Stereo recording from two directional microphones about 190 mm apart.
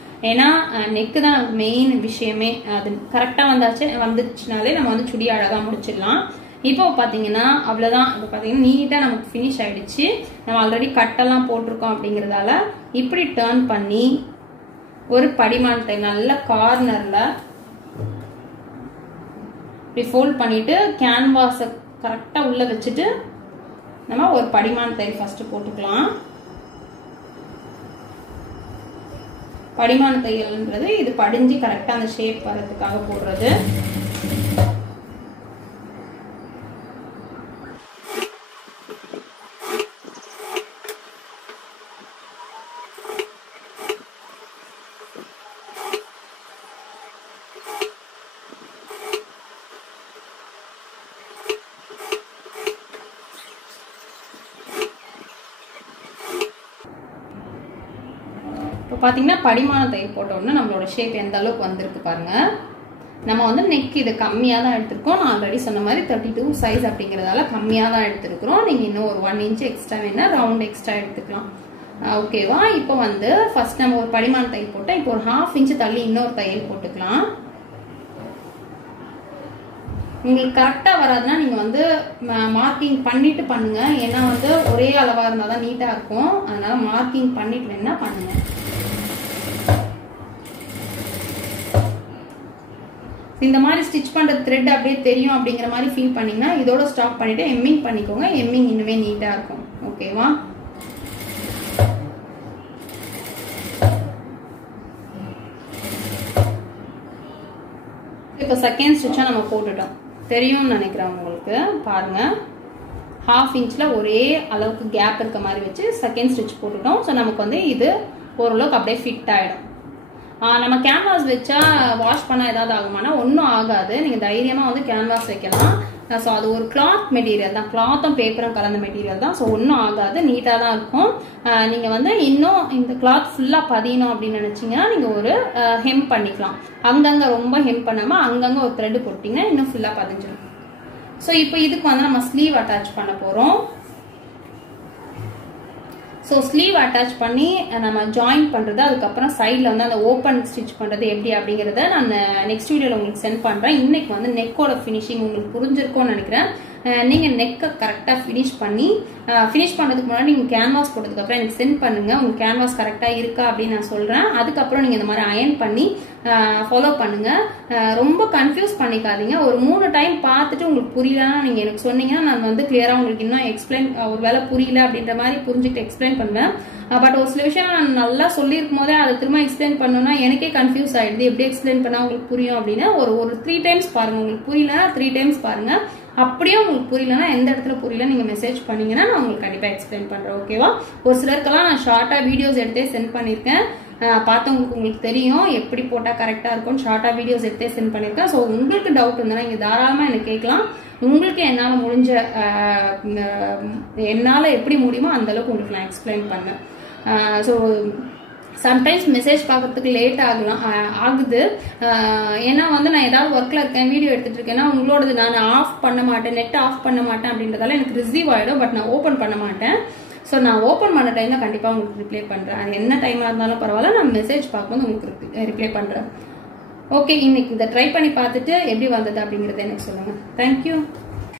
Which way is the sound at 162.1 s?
45° right (ahead or behind).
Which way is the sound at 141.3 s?
45° right (ahead or behind).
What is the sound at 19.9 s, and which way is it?
A woman's voice, 35° right (ahead or behind).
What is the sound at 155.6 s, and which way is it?
A woman's voice, 45° right (ahead or behind).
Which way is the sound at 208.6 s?
40° right (ahead or behind).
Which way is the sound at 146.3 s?
45° right (ahead or behind).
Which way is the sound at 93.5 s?
45° right (ahead or behind).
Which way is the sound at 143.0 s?
45° right (ahead or behind).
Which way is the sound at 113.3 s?
35° right (ahead or behind).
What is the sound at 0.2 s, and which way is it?
A woman's voice, 35° right (ahead or behind).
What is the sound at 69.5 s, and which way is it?
A woman's voice, 40° right (ahead or behind).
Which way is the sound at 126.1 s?
45° right (ahead or behind).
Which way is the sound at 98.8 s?
45° right (ahead or behind).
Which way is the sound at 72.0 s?
45° right (ahead or behind).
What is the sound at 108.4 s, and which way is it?
A woman's voice, 35° right (ahead or behind).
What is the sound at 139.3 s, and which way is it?
A woman's voice, 40° right (ahead or behind).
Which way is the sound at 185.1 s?
40° right (ahead or behind).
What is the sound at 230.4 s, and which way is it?
A woman's voice, 40° right (ahead or behind).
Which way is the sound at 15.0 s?
40° right (ahead or behind).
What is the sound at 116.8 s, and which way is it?
A woman's voice, 35° right (ahead or behind).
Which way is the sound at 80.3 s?
40° right (ahead or behind).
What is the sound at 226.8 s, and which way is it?
A woman's voice, 40° right (ahead or behind).